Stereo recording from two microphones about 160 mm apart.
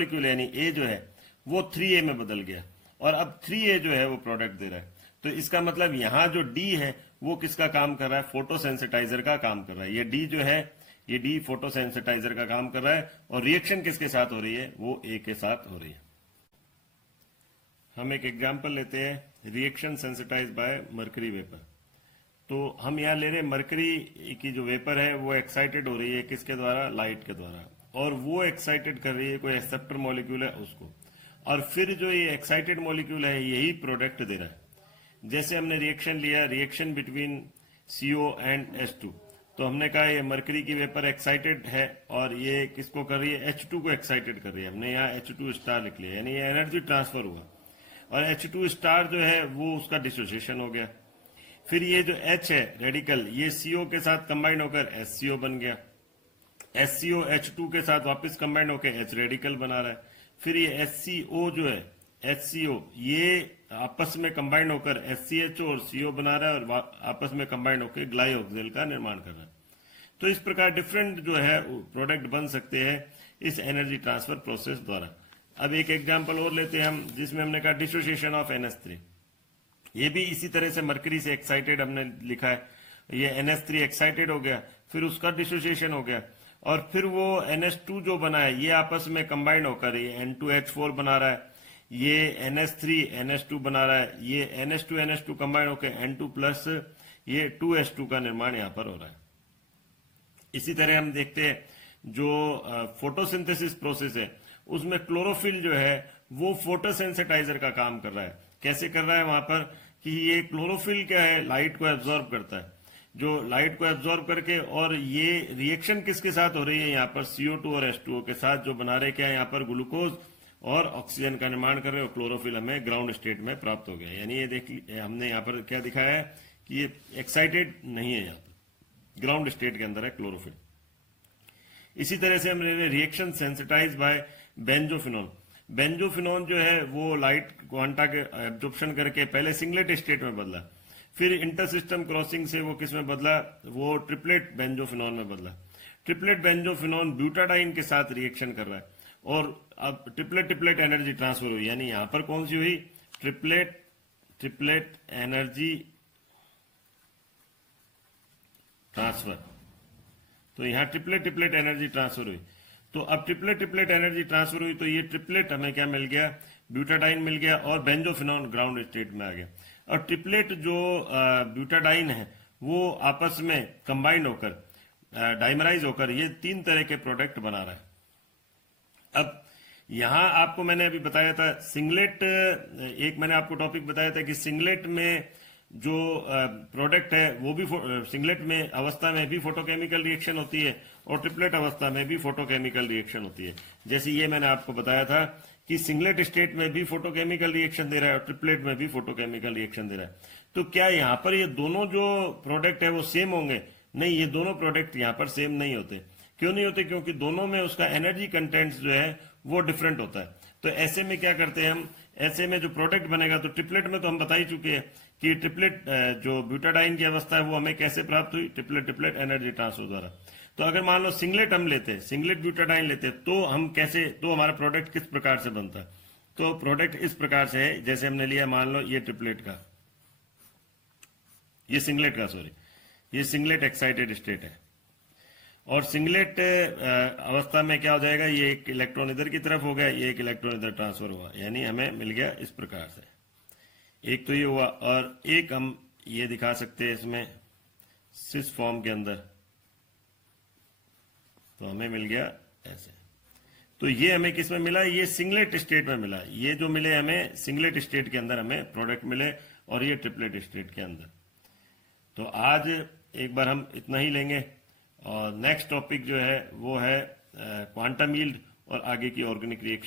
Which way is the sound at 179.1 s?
60° left (ahead or behind).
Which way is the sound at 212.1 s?
55° left (ahead or behind).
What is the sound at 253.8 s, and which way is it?
A man's voice, 60° left (ahead or behind).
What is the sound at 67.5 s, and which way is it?
A man's voice, 60° left (ahead or behind).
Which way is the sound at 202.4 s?
50° left (ahead or behind).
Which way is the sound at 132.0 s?
55° left (ahead or behind).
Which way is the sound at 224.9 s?
60° left (ahead or behind).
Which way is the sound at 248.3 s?
55° left (ahead or behind).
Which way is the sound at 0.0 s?
55° left (ahead or behind).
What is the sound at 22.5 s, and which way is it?
A man's voice, 55° left (ahead or behind).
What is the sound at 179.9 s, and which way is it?
A man's voice, 60° left (ahead or behind).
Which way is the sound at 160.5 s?
55° left (ahead or behind).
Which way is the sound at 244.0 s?
60° left (ahead or behind).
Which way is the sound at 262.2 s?
55° left (ahead or behind).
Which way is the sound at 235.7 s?
60° left (ahead or behind).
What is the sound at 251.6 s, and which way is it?
Speech, 60° left (ahead or behind).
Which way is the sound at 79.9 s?
50° left (ahead or behind).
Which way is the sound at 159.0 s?
55° left (ahead or behind).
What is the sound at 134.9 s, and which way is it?
A man's voice, 55° left (ahead or behind).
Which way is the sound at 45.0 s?
55° left (ahead or behind).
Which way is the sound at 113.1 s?
50° left (ahead or behind).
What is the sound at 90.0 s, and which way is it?
A man's voice, 50° left (ahead or behind).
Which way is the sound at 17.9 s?
55° left (ahead or behind).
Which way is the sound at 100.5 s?
55° left (ahead or behind).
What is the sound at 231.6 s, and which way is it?
Speech, 65° left (ahead or behind).